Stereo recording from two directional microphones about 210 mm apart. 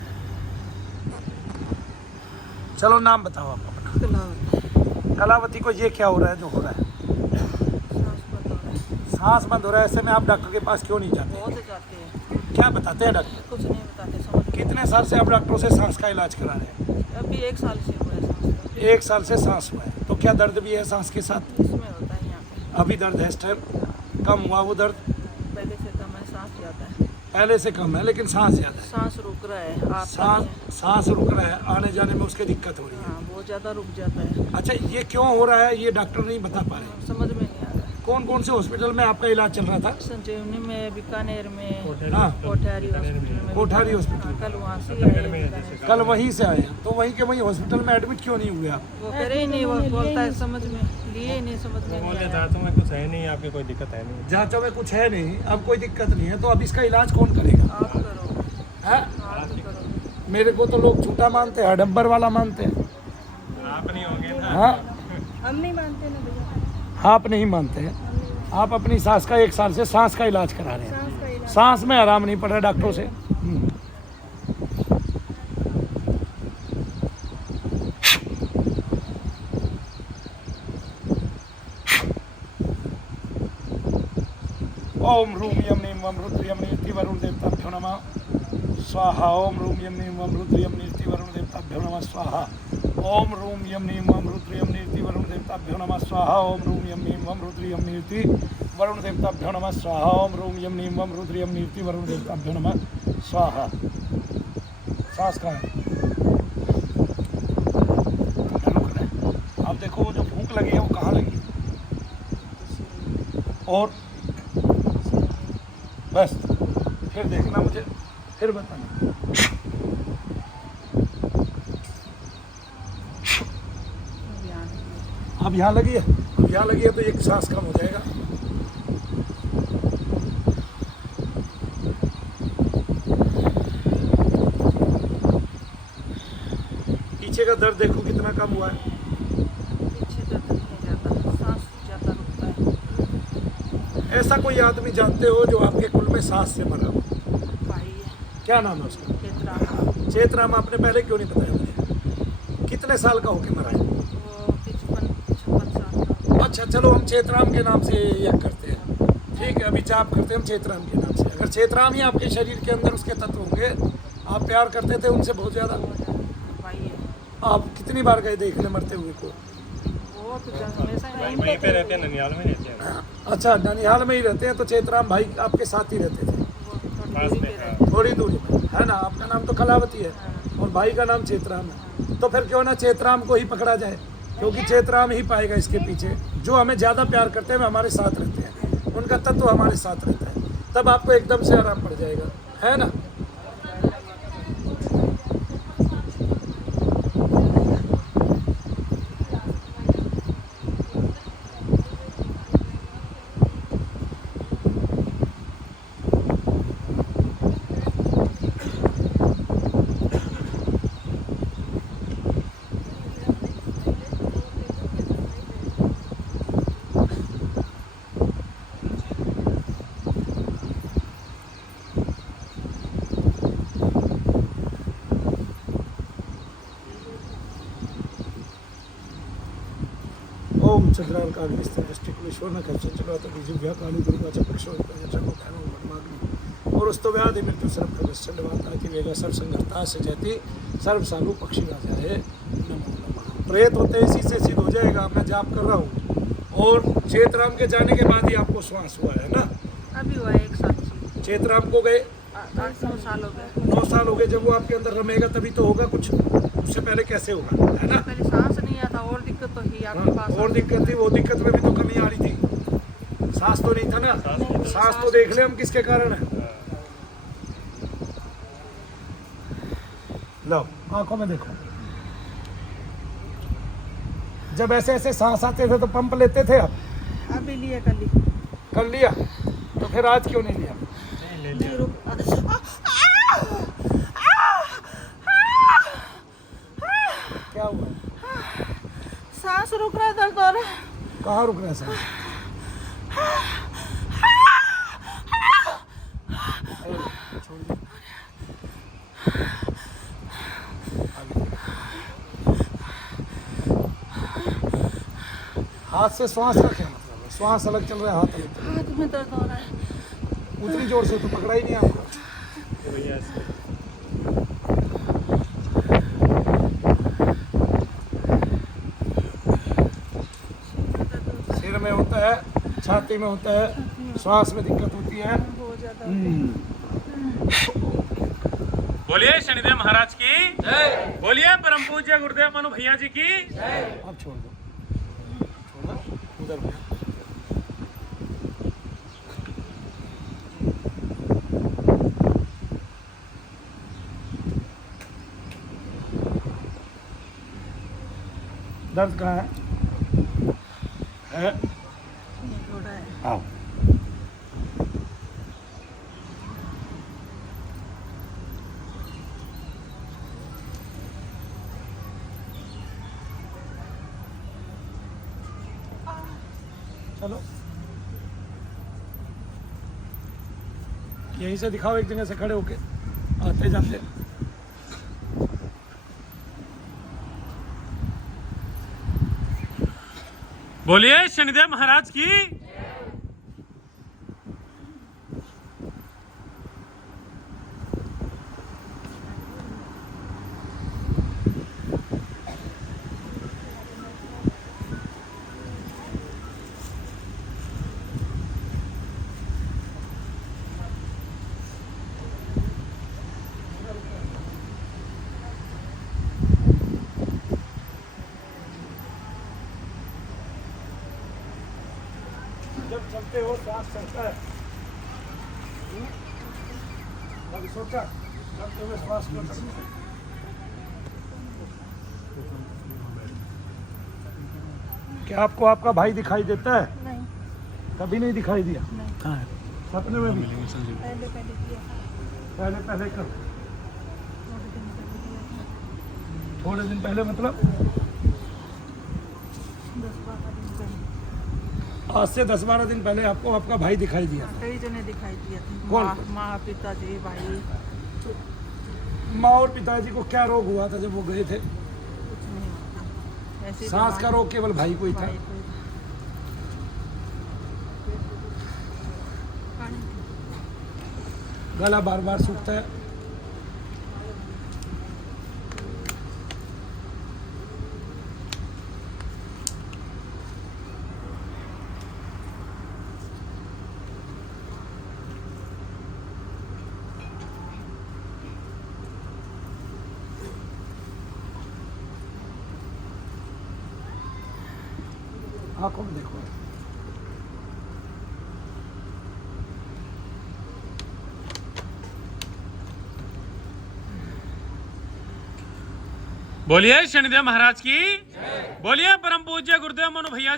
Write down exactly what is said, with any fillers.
चलो नाम बताओ आप अपना। कलावती को ये क्या हो रहा है जो हो रहा है? सांस बंद हो रहा है। ऐसे में आप डॉक्टर के पास क्यों नहीं जाते? बहुत जाते हैं। क्या बताते हैं डॉक्टर? कुछ नहीं बताते। समझ कितने साल से आप डॉक्टरों से सांस का इलाज करा रहे हैं? अभी एक साल से हुआ है सांस। एक साल से सांस हुआ है। तो क्या दर्द भी है सांस के साथ? इसमें होता है यहाँ पे। अभी दर्द है इस टाइम? कम हुआ वो दर्द? पहले से कम है, सांस ज़्यादा है। पहले से कम है लेकिन सांस ज़्यादा है। सांस रुक रहा है। सांस सांस रुक रहा है, आने जाने में उसकी दिक्कत हो रही है। हाँ, बहुत ज़्यादा रुक जाता है। अच्छा, ये क्यों हो रहा है ये डॉक्टर नहीं बता पा रहे? समझ में नहीं आ रहा। कौन कौन से हॉस्पिटल में आपका इलाज चल रहा था? संजीवनी में, बीकानेर में, कोठारी हॉस्पिटल में। कोठारी हॉस्पिटल कल वहाँ से आए। कल वहीं से आए तो वहीं के वहीं हॉस्पिटल में एडमिट क्यों नहीं हुए आप? वो करे ही नहीं, वो बोलता है समझ में लिए नहीं, समझ में नहीं। जांचों में कुछ है नहीं, आपकी कोई दिक्कत है नहीं। जांचों में कुछ है नहीं, अब कोई दिक्कत नहीं है तो अब इसका इलाज कौन करेगा? आप करो। है मेरे को तो लोग झूठा मानते हैं, डब्बर वाला मानते हैं। आप नहीं होंगे ना? हाँ, हम नहीं मानते ना भैया। आप नहीं मानते हैं। आप अपनी सास का एक साल से सांस का इलाज करा रहे हैं। सांस में आराम नहीं पड़ रहा डॉक्टरों से। ओम रूम यमनी वम रुद्र यमनी इति वरुण देवताभ्यो नमः स्वाहा। ओम रूम यमनी वम रुद्र यमनी इति वरुण देवताभ्यो नमः स्वाहा। ओम रूम यमनी वम रुद्र यमनी इति वरुण देवताभ्यो नमः स्वाहा। ओम रूम यमनी वम रुद्र यमनी इति वरुण देवताभ्यो नमः स्वाहा। ओम रूम यमनी वम रुद्र यमनी इति वरुण देवताभ्यो नमः स्वाहा। सांस कहाँ है? आप देखो वो जो भूख लगी है वो कहाँ लगी? और बस फिर देखना, मुझे फिर बताना। अब यहाँ लगी है, अब यहाँ लगी है तो एक सांस कम हो जाएगा। पीछे का दर्द देखो कितना कम हुआ है। पीछे दर्द नहीं जाता, सांस ज्यादा रुकता है। ऐसा कोई आदमी जानते हो जो आपके कुल में सांस से मरा हो? भाई है। क्या नाम है उसका? चेतराम। चेतराम आपने पहले क्यों नहीं बताया मुझे? कितने साल का होके मरा है? अच्छा चलो हम चेतराम के नाम से यह करते हैं, ठीक है? अभी जाप करते हैं हम चेतराम के नाम से। अगर चेतराम ही आपके शरीर के अंदर उसके तत्व होंगे, आप प्यार करते थे उनसे बहुत ज़्यादा। आप कितनी बार गए देखने मरते हुए को? वो तो वहीं पे रहते हैं, ननिहाल में रहते हैं। अच्छा, ननिहाल में ही रहते हैं। तो चेतराम भाई आपके साथ ही रहते थे? थोड़ी दूरी में, है ना? आपका नाम तो कलावती है और भाई का नाम चेतराम है। तो फिर क्यों ना चेतराम को ही पकड़ा जाए, क्योंकि चेतराम ही पाएगा इसके पीछे। जो हमें ज़्यादा प्यार करते हैं वे हमारे साथ रहते हैं, उनका तत्व हमारे साथ रहता है, तब आपको एकदम से आराम पड़ जाएगा, है ना? ओम चंद्राल का विस्तार दृष्टिकुलेश्वर न कर चंचला तो दिव्या काली दुर्गा चपक्षो चक्रो ध्यानो मनमाग्नि और उस्तो व्याधि मृत्यु सर्व प्रगस्चंडवाता की वेगा सर्व संघर्ता से जयति सर्व सालू पक्षी राजाए नमो नमः। प्रेत होते इसी से सिद्ध हो जाएगा। मैं जाप कर रहा हूँ और चेतराम के जाने के बाद ही आपको श्वास हुआ है ना? अभी हुआ एक साल। चेतराम को गए नौ साल हो गए। नौ साल हो गए। जब वो आपके अंदर रमेगा तभी तो होगा कुछ, उससे पहले कैसे होगा, है ना? पहले सांस नहीं आता और दिक्कत तो ही आपके पास। और दिक्कत थी, वो दिक्कत में भी तो कमी आ रही थी। सांस तो नहीं था ना? सांस तो देख ले हम किसके कारण है। लो आंखों में देखो, जब ऐसे ऐसे सांस आते थे तो पंप लेते थे आप? अभी लिया, कर लिया। कर लिया तो फिर आज क्यों नहीं लिया? नहीं ले लिया। क्या हुआ? सांस रुक रहा है, दर्द हो रहा है। कहाँ रुक रहा है सांस? हाथ से श्वास का क्या मतलब है? श्वास अलग चल रहा है, हाथ अलग चल रहा है। हाथ में दर्द हो रहा है। उतनी जोर से तो पकड़ा ही नहीं आपको। सिर में होता है, छाती में होता है, श्वास में दिक्कत होती है। बोलिए शनिदेव महाराज की जय। बोलिए परम पूज्य गुरुदेव मनु भैया जी की जय। अब छोड़ दो, उधर दर्द कहाँ है? है? आओ। चलो यहीं से दिखाओ, एक जगह से खड़े होके आते जाते। बोलिए शनिदेव महाराज की। जब चलते हो सांस चलता है, कभी सोचा चलते हुए श्वास क्यों चलता है? क्या आपको आपका भाई दिखाई देता है? नहीं। कभी नहीं दिखाई दिया? नहीं। कहाँ है? सपने में भी? पहले पहले किया। पहले पहले कब? थोड़े दिन पहले मतलब आज से दस बारह दिन पहले आपको आपका भाई दिखाई दिया? कई जने दिखाई दिया। कौन? माँ, पिताजी, भाई। तो माँ और पिताजी को क्या रोग हुआ था जब वो गए थे? कुछ नहीं। ऐसे सांस का रोग केवल भाई को ही था। गला बार बार सूखता है। आंखों में देखो, बोलिए शनिदेव महाराज की, बोलिए परम पूज्य गुरुदेव मनु भैया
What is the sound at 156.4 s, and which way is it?
Speech, 25° right (ahead or behind).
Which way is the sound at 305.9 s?
20° right (ahead or behind).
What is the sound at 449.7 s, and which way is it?
Speech, 45° right (ahead or behind).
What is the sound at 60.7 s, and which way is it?
Speech, 25° right (ahead or behind).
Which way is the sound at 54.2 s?
45° right (ahead or behind).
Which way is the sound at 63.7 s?
25° left (ahead or behind).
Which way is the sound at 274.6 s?
15° right (ahead or behind).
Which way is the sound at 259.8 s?
Centre (ahead or behind).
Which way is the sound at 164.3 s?
20° right (ahead or behind).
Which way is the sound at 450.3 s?
25° right (ahead or behind).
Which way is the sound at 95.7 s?
5° left (ahead or behind).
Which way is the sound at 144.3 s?
30° right (ahead or behind).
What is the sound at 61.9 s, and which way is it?
Speech, centre (ahead or behind).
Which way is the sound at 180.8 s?
25° right (ahead or behind).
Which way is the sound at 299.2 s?
5° left (ahead or behind).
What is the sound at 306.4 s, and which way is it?
Speech, centre (ahead or behind).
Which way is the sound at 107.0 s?
30° right (ahead or behind).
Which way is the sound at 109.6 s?
Centre (ahead or behind).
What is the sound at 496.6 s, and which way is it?
A man's voice, centre (ahead or behind).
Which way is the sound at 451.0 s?
50° right (ahead or behind).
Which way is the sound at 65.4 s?
45° left (ahead or behind).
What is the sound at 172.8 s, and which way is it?
A man's voice, 25° right (ahead or behind).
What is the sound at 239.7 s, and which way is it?
Speech, 20° right (ahead or behind).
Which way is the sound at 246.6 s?
25° right (ahead or behind).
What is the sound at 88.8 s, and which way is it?
A man's voice, 5° left (ahead or behind).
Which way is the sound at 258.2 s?
5° left (ahead or behind).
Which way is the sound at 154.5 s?
5° left (ahead or behind).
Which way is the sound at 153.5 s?
30° right (ahead or behind).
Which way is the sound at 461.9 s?
20° right (ahead or behind).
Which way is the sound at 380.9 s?
5° left (ahead or behind).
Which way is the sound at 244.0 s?
Centre (ahead or behind).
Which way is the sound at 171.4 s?
40° left (ahead or behind).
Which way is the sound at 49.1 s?
Centre (ahead or behind).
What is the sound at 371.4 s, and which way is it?
Speech, centre (ahead or behind).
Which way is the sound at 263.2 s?
Centre (ahead or behind).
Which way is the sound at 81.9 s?
Centre (ahead or behind).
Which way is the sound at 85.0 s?
Centre (ahead or behind).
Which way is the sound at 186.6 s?
30° right (ahead or behind).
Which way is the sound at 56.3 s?
30° right (ahead or behind).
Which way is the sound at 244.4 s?
20° right (ahead or behind).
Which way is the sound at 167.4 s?
20° right (ahead or behind).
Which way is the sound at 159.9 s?
25° right (ahead or behind).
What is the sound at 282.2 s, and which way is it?
Speech, centre (ahead or behind).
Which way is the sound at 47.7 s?
25° right (ahead or behind).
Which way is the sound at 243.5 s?
20° right (ahead or behind).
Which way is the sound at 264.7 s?
45° right (ahead or behind).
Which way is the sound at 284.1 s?
5° left (ahead or behind).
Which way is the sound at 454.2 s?
50° right (ahead or behind).